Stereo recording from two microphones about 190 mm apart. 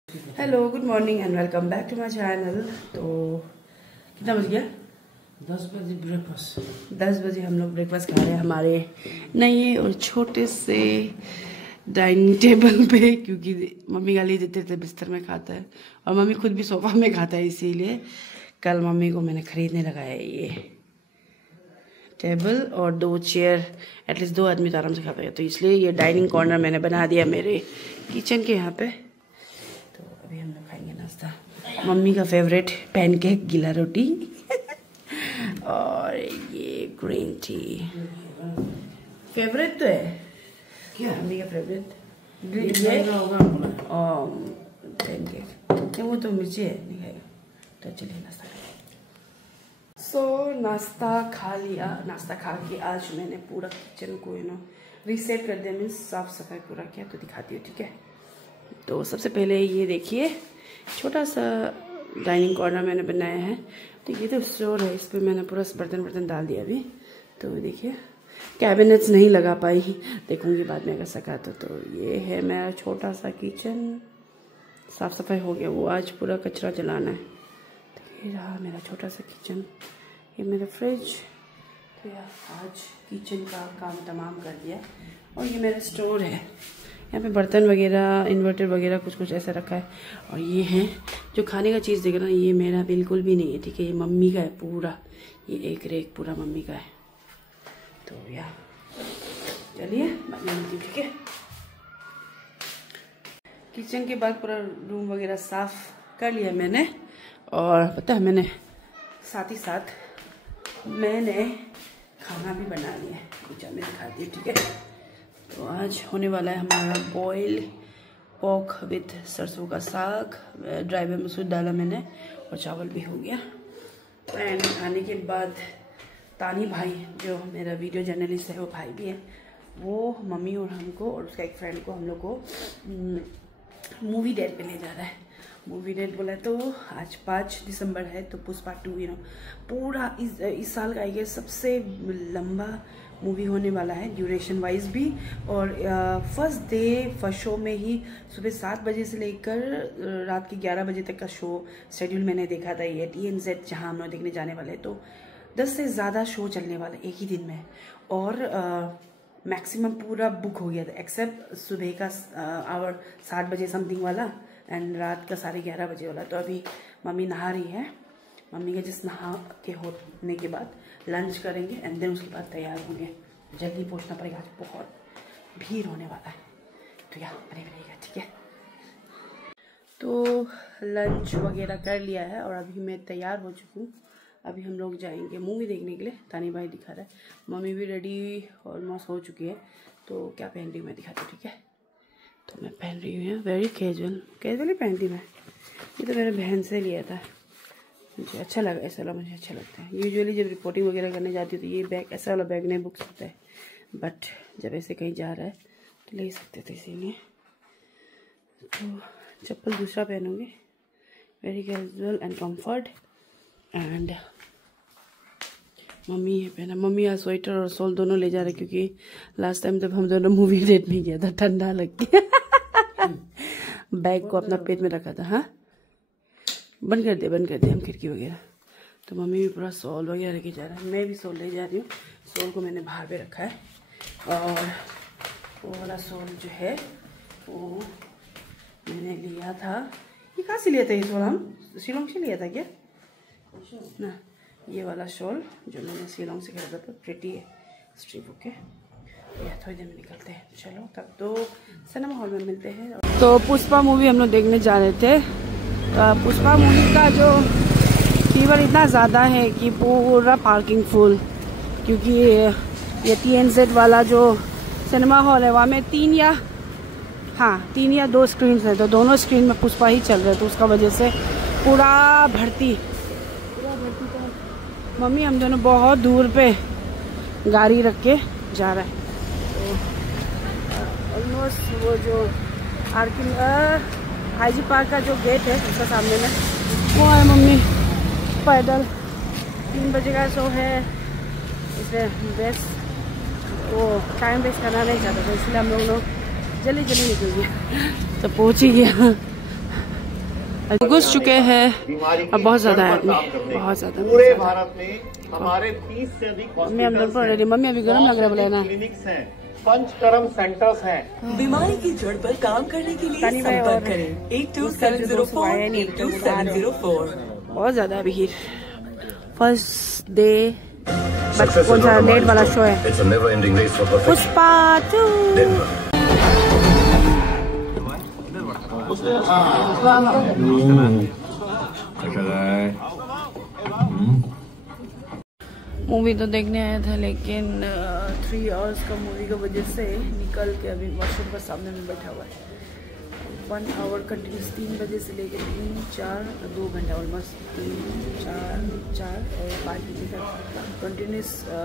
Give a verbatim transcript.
Hello, good morning and welcome back to my channel. तो कितना बज गया? दस बजे ब्रेकफास्ट दस बजे हम लोग ब्रेकफास्ट खा रहे हैं हमारे नए और छोटे से डाइनिंग टेबल पे, क्योंकि मम्मी गाली देते थे बिस्तर में खाता है और मम्मी खुद भी सोफा में खाता है, इसीलिए कल मम्मी को मैंने ख़रीदने लगाया ये टेबल और दो चेयर, एटलीस्ट दो आदमी तो आराम से खाता है। तो इसलिए ये डाइनिंग कॉर्नर मैंने बना दिया मेरे किचन के यहाँ पे। तो अभी हम लोग खाएंगे नाश्ता, मम्मी का फेवरेट पैनकेक, गीला रोटी और ये ग्रीन टी। फेवरेट तो है क्या मम्मी का फेवरेट? पैनकेक, वो तो मिर्ची है, नहीं खाएगा। तो चलिए नाश्ता करें। सो so, नाश्ता खा लिया। नाश्ता खा के आज मैंने पूरा किचन को यू नो रीसेट कर दिया, मीन्स साफ सफाई पूरा किया। तो दिखाती हूँ, ठीक है? तो सबसे पहले ये देखिए, छोटा सा डाइनिंग कॉर्नर मैंने बनाया है। तो ये तो स्टोर है, इस पर मैंने पूरा बर्तन बर्तन डाल दिया अभी। तो देखिए, कैबिनेट्स नहीं लगा पाई, देखूंगी बाद में अगर सका तो। तो ये है मेरा छोटा सा किचन, साफ सफाई हो गया। वो आज पूरा कचरा जलाना है। तो ये रहा मेरा छोटा सा किचन, ये मेरा फ्रिज। तो यार आज किचन का काम तमाम कर दिया। और ये मेरा स्टोर है, यहाँ पे बर्तन वगैरह, इन्वर्टर वगैरह कुछ कुछ ऐसा रखा है। और ये है जो खाने का चीज़ देख रहा है, ये मेरा बिल्कुल भी नहीं है, ठीक है? ये मम्मी का है पूरा, ये एक रेक पूरा मम्मी का है। तो यार चलिए बाद में मिलती हूँ, ठीक है? किचन के बाद पूरा रूम वगैरह साफ कर लिया मैंने। और पता है, मैंने साथ ही साथ मैंने खाना भी बना लिया है, कुछ मैं दिखाती हूँ, ठीक है? तो आज होने वाला है हमारा बॉयल पोर्क विथ सरसों का साग, ड्राई मसूर डाला मैंने, और चावल भी हो गया। एंड आने के बाद तानी भाई, जो मेरा वीडियो जर्नलिस्ट है, वो भाई भी है, वो मम्मी और हमको और उसका एक फ्रेंड को, हम लोग को मूवी डेट पे ले जा रहा है। मूवी डेट बोला तो आज पाँच दिसंबर है, तो पुष्पा टू यू नो पूरा इस इस साल का आएगा सबसे लंबा मूवी होने वाला है, ड्यूरेशन वाइज भी। और फर्स्ट डे फर्स्ट शो में ही सुबह सात बजे से लेकर रात के ग्यारह बजे तक का शो शेड्यूल मैंने देखा था, ये टी एन जेड जहाँ हम लोग देखने जाने वाले। तो दस से ज़्यादा शो चलने वाला एक ही दिन में, और मैक्सिमम पूरा बुक हो गया था, एक्सेप्ट सुबह का आवर सात बजे समथिंग वाला एंड रात का साढ़े ग्यारह बजे वाला। तो अभी मम्मी नहा रही है, मम्मी के जिस नहा के होने के बाद लंच करेंगे एंड देन उसके बाद तैयार होंगे। जल्दी पहुंचना पड़ेगा, आज बहुत भीड़ होने वाला है। तो यार बने रहेगा, ठीक है? तो लंच वगैरह कर लिया है और अभी मैं तैयार हो चुकी हूँ। अभी हम लोग जाएंगे मूवी देखने के लिए, तानी भाई दिखा रहा है। मम्मी भी रेडी ऑलमोस्ट हो चुकी है। तो क्या पहन रही हूँ मैं दिखाती हूँ, ठीक है? तो मैं पहन रही हूँ वेरी कैजुअल कैजुअल ही पहनती मैं। ये तो मेरे बहन से लिया था, मुझे अच्छा लगा, ऐसा वाला मुझे अच्छा लगता है। यूजुअली जब रिपोर्टिंग वगैरह करने जाती हूँ तो ये बैग ऐसा वाला बैग नहीं बुक सकता है, बट जब ऐसे कहीं जा रहा है तो ले सकते थे इसीलिए। तो चप्पल दूसरा पहनूँगी, very casual and comfort. And mummy ये पहना, मम्मी आज स्वेटर और शॉल दोनों ले जा रहे क्योंकि लास्ट टाइम जब हम दोनों मूवी डेट में गया था ठंडा लग गया बैग को अपना पेट में रखा था। हाँ बंद कर दिया बंद कर दिया हम खिड़की वगैरह। तो मम्मी भी पूरा शॉल वगैरह लेके जा रहा है, मैं भी शॉल ले जा रही हूँ। शॉल को मैंने बाहर पे रखा है और वो वाला शॉल जो है वो मैंने लिया था, ये कहाँ से लिया था? ये शॉल हम शिलोंग से लिया था क्या ना? ये वाला शॉल जो मैंने शिलोंग से खरीदा था, प्रिटी है स्ट्रिप। ओके या थोड़ी देर में निकलते हैं, चलो तब तो सिनेमा हॉल में मिलते हैं। तो पुष्पा मूवी हम लोग देखने जा रहे थे। तो पुष्पा मूवी का जो फीवर इतना ज़्यादा है कि पूरा पार्किंग फुल, क्योंकि ये टी एन जेड वाला जो सिनेमा हॉल है वहाँ में तीन या हाँ तीन या दो स्क्रीन है, तो दोनों स्क्रीन में पुष्पा ही चल रहे, तो उसका वजह से पूरा भर्ती पूरा भर्ती। तो मम्मी हम दोनों बहुत दूर पे गाड़ी रख के जा रहा है, तो ऑलमोस्ट वो जो आरकिन आई जी पार्क का जो गेट है उसका सामने में वो है। मम्मी पैदल तीन बजे का शो है, इसलिए बेस्ट वो टाइम वेस्ट करना नहीं चाहता था, इसलिए हम लोग लोग जल्दी जल्दी निकल गया। तो पहुँच ही गया, घुस चुके हैं। अब बहुत ज़्यादा है आदमी, बहुत ज़्यादा पूरे भारत में हमारे तीस से अधिक मम्मी हम लोग पढ़ रही। मम्मी अभी गर्म लग रहा है, बोले ना क्लिनिक्स हैं, पंचकर्म सेंटर्स हैं। बीमारी की जड़ पर काम करने के लिए संपर्क करें eight to seven zero four eight to seven zero four. बहुत ज्यादा भीड़, फर्स्ट डे बट कौन सा लेट वाला शो है पुष्पा टू। मूवी तो देखने आया था, लेकिन थ्री आवर्स का मूवी की वजह से निकल के अभी वॉशरूम का सामने में बैठा हुआ है। वन आवर कंटिन्यूस तीन बजे से लेकर तीन चार दो घंटा ऑलमोस्ट तीन चार चार और पाँच बजे तक कंटिन्यूस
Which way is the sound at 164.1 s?
10° left (ahead or behind).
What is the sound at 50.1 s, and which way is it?
A woman's voice, 10° left (ahead or behind).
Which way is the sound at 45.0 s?
25° right (ahead or behind).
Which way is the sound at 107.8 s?
20° right (ahead or behind).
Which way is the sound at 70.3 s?
20° right (ahead or behind).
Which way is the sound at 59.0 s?
Centre (ahead or behind).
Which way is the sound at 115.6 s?
10° left (ahead or behind).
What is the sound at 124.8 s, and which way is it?
Speech, 10° left (ahead or behind).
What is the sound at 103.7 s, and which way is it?
Speech, centre (ahead or behind).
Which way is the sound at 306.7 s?
10° left (ahead or behind).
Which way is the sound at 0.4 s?
15° left (ahead or behind).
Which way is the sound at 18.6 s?
Centre (ahead or behind).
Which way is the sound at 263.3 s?
15° right (ahead or behind).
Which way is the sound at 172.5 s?
10° left (ahead or behind).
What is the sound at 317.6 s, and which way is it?
Speech, centre (ahead or behind).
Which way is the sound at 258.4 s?
20° right (ahead or behind).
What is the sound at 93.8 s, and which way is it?
Speech, centre (ahead or behind).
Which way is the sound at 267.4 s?
15° right (ahead or behind).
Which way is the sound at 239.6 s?
5° left (ahead or behind).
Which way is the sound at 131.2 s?
15° left (ahead or behind).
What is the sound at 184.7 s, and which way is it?
A woman's voice, 5° left (ahead or behind).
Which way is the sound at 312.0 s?
5° left (ahead or behind).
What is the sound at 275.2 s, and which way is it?
Speech, 25° right (ahead or behind).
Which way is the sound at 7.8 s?
35° left (ahead or behind).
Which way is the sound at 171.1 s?
10° left (ahead or behind).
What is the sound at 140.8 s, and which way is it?
A woman's voice, centre (ahead or behind).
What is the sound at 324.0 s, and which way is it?
Speech, 15° right (ahead or behind).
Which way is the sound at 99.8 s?
5° left (ahead or behind).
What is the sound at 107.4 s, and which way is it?
Speech, 5° right (ahead or behind).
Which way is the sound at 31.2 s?
70° left (ahead or behind).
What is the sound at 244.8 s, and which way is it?
A woman's voice, 5° left (ahead or behind).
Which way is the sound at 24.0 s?
35° right (ahead or behind).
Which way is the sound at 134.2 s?
5° left (ahead or behind).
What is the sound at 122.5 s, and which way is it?
Speech, 5° right (ahead or behind).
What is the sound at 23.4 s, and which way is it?
Speech, 15° right (ahead or behind).